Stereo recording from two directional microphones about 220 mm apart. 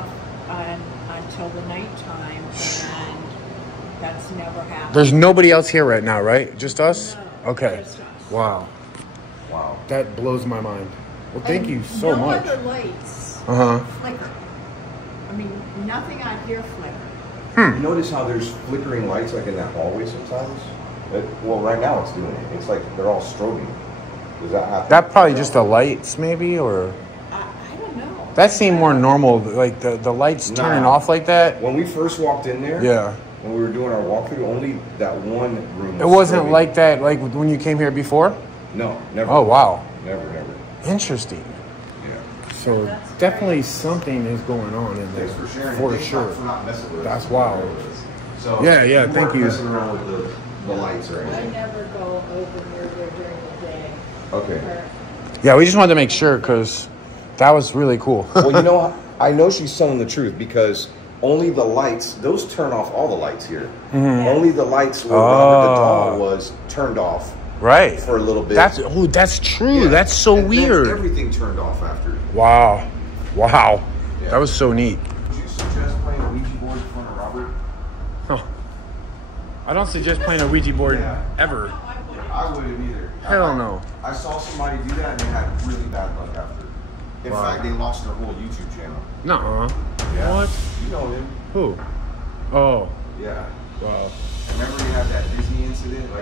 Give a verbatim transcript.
um, until the nighttime, and that's never happened. There's nobody else here right now, right? Just us? No, okay. Just us. Wow. Wow. That blows my mind. Well, thank and you so no much. No other lights uh-huh. flicker. I mean, nothing out here flicker. Hmm. You notice how there's flickering lights like in that hallway sometimes? It, well, right now it's doing it. It's like they're all strobing. Does that happen? That probably just the lights, maybe, or? I, I don't know. That seemed more normal, like the, the lights nah. turning off like that. When we first walked in there, yeah. when we were doing our walkthrough, only that one room was It wasn't strobing. Like that, like when you came here before? No, never. Oh, wow. Never, never. Interesting. Yeah. So That's definitely great. Something is going on in there. Thanks for sharing. For Thanks sure. For not messing with That's us. Wild. So yeah, yeah, you thank you. Messing around with the, the lights or anything. I never go over near there during the day. Okay. Yeah, we just wanted to make sure because that was really cool. Well, you know, I know she's telling the truth because only the lights, those turn off all the lights here. Mm-hmm. Only the lights where oh. Robert the doll was turned off. Right. For a little bit. That's oh, that's true. Yeah. That's so and weird. Everything turned off after. Wow. Wow. Yeah. That was so neat. Would you suggest playing a Ouija board in front of Robert? Oh. I don't suggest playing a Ouija board yeah. ever. No, I wouldn't. I wouldn't either. Hell I, no. I saw somebody do that and they had really bad luck after. In wow. fact, they lost their whole YouTube channel. Nuh-uh. Yeah. What? You know him. Who? Oh. Yeah. Wow. Remember you had that Disney incident? Like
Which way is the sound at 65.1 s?
Centre (ahead or behind).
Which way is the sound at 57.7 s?
15° left (ahead or behind).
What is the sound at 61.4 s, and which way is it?
Speech, 20° left (ahead or behind).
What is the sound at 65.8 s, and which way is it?
Speech, 15° left (ahead or behind).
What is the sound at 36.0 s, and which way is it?
A man's voice, 10° left (ahead or behind).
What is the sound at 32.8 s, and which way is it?
Speech, 5° left (ahead or behind).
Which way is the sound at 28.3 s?
10° left (ahead or behind).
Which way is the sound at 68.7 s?
20° left (ahead or behind).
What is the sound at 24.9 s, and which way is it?
A man's voice, 5° left (ahead or behind).